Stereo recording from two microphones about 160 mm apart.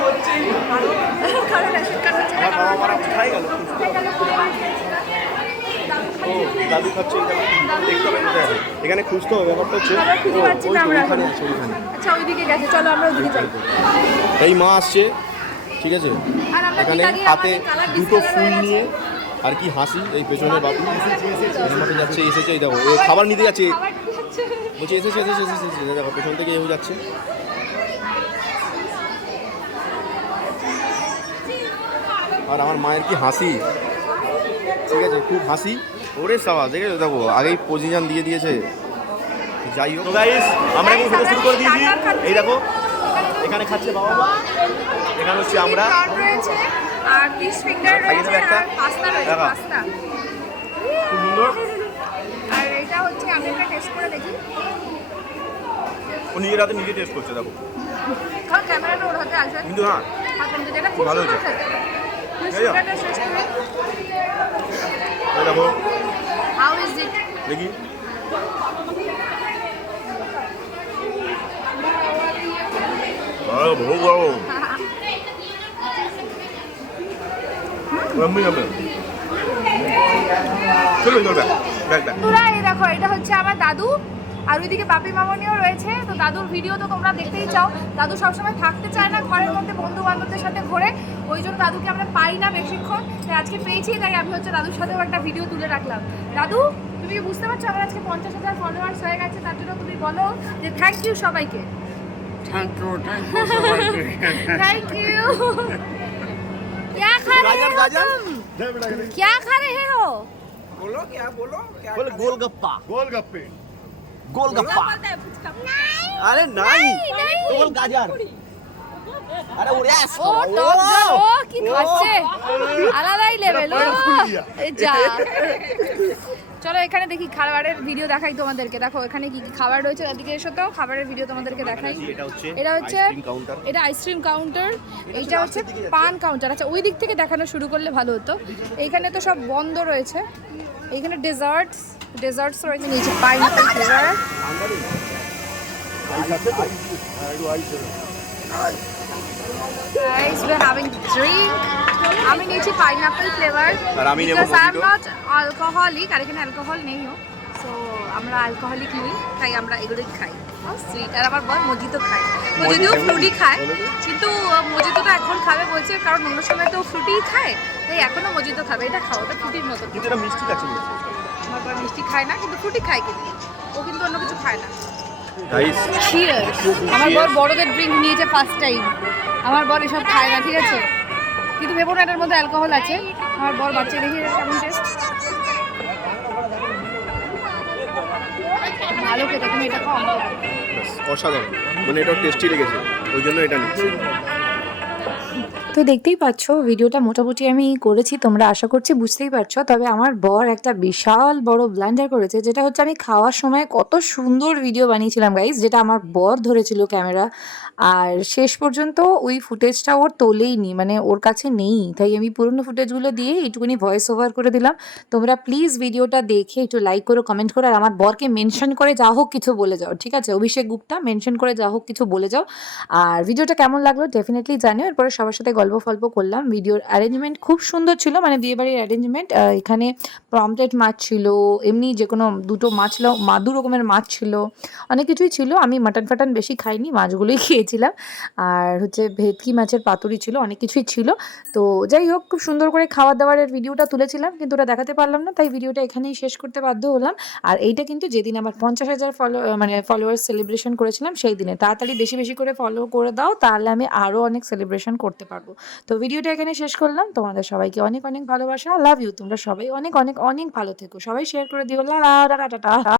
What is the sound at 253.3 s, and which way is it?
Speech, 30° left (ahead or behind).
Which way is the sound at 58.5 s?
20° right (ahead or behind).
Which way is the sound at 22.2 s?
35° left (ahead or behind).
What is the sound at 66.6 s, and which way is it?
Speech, 20° right (ahead or behind).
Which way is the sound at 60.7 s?
20° right (ahead or behind).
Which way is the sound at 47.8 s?
15° right (ahead or behind).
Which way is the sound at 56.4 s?
15° right (ahead or behind).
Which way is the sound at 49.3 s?
15° right (ahead or behind).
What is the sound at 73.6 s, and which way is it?
A woman's voice, 10° right (ahead or behind).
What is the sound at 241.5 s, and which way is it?
Speech, 20° left (ahead or behind).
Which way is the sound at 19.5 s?
35° left (ahead or behind).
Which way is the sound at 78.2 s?
15° right (ahead or behind).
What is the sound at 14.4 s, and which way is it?
Speech, 40° left (ahead or behind).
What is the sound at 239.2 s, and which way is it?
Speech, 25° left (ahead or behind).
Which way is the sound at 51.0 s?
15° right (ahead or behind).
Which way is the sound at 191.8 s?
10° left (ahead or behind).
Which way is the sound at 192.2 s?
25° left (ahead or behind).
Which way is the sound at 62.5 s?
15° right (ahead or behind).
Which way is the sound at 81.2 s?
15° right (ahead or behind).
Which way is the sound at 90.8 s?
10° right (ahead or behind).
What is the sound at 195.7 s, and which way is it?
Speech, 40° left (ahead or behind).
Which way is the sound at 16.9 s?
25° left (ahead or behind).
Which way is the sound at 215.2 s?
35° left (ahead or behind).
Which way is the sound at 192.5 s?
10° left (ahead or behind).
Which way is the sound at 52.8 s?
15° right (ahead or behind).